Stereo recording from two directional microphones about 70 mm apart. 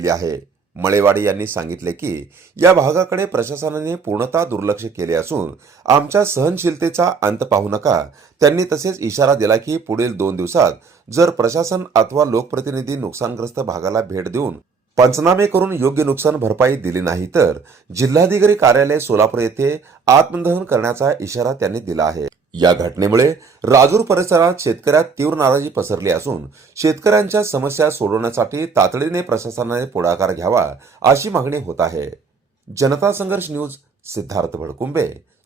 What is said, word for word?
आहे। मळेवाडे यांनी सांगितले की या भागाकडे प्रशासनाने पूर्णतः दुर्लक्ष केले असून आमच्या सहनशीलतेचा अंत पाहू नका। त्यांनी तसेच इशारा दिला की पुढील दोन दिवसात जर प्रशासन अथवा लोकप्रतिनिधी नुकसानग्रस्त भागाला भेट देऊन पंचनामे करून योग्य नुकसान भरपाई दिली नाही तर जिल्हाधिकारी कार्यालय सोलापूर येथे आत्मदहन करण्याचा इशारा त्यांनी दिला आहे। या घटनेमुळे राजूर परिसरात शेतकऱ्यात तीव्र नाराजी पसरली असून शेतकऱ्यांच्या समस्या सोडवण्यासाठी तातडीने प्रशासनाने पुढाकार घ्यावा अशी मागणी होत आहे। जनता संघर्ष न्यूज, सिद्धार्थ भडकुंबे,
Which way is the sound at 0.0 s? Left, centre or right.
Right.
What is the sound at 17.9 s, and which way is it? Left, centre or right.
Speech, right.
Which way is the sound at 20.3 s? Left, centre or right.
Right.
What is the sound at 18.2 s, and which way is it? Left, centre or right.
Speech, right.